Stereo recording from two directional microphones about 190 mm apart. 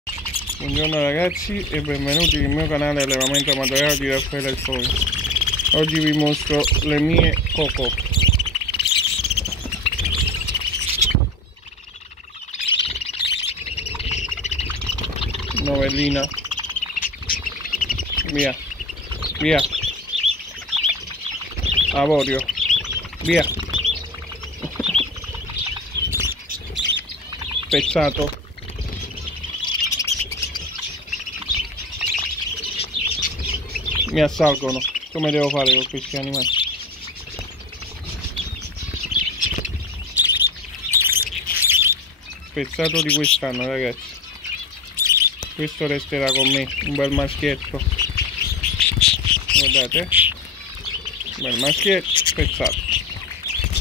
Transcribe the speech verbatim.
Buongiorno ragazzi e benvenuti nel mio canale Allevamento Amatoriale di Raffaele Alfoni. Oggi vi mostro le mie Coco. Novellina. Via. Via. Avorio. Via. Pezzato. Mi assalgono. Come devo fare con questi animali? Pezzato di quest'anno ragazzi. Questo resterà con me. Un bel maschietto. Guardate. Un bel maschietto pezzato.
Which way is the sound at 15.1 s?
30° left (ahead or behind).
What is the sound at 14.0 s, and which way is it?
Bird, 35° left (ahead or behind).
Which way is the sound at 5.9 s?
5° left (ahead or behind).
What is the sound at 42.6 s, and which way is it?
Speech, centre (ahead or behind).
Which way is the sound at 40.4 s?
15° right (ahead or behind).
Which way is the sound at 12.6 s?
30° left (ahead or behind).